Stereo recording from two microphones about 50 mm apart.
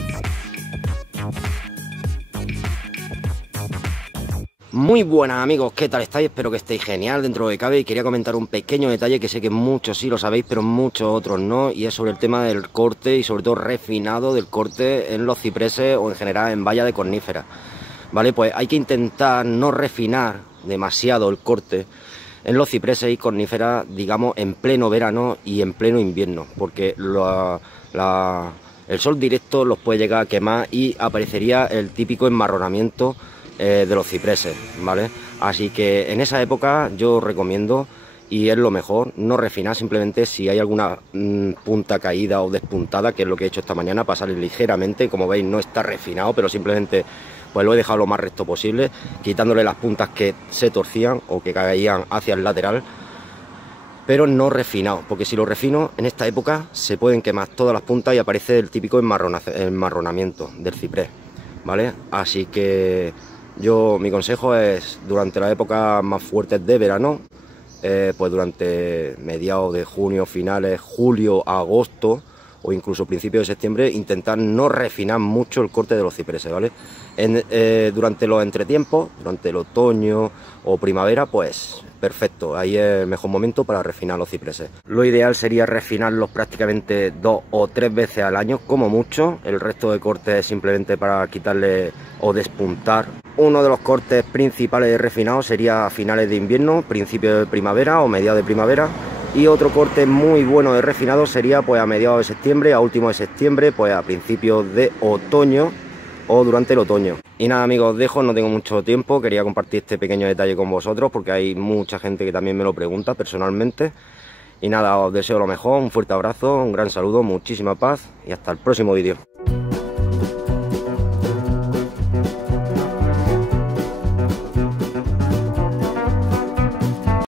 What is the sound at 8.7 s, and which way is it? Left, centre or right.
Speech, centre.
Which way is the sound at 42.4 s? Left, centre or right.
Left.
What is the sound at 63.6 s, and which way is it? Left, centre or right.
Speech, centre.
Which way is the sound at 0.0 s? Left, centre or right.
Centre.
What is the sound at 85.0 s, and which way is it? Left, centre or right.
Speech, left.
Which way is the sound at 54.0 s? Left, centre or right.
Centre.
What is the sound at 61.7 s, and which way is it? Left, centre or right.
Speech, centre.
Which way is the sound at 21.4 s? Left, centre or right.
Centre.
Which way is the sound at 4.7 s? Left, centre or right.
Left.